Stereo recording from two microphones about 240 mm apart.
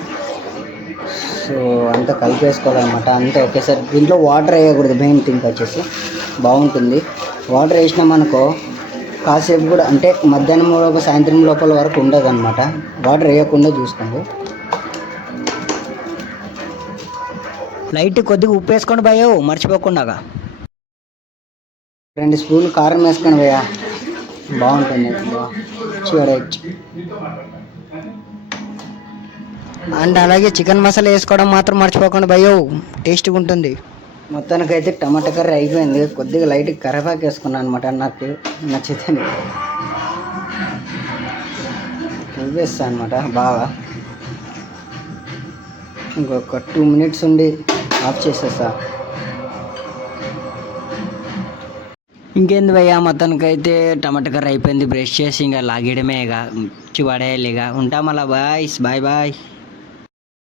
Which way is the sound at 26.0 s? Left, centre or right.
Centre.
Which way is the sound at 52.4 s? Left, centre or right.
Left.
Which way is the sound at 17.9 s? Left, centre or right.
Left.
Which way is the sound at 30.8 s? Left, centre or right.
Left.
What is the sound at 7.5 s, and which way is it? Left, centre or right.
A man's voice, centre.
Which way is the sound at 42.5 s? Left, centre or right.
Centre.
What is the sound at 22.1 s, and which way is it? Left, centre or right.
Speech, centre.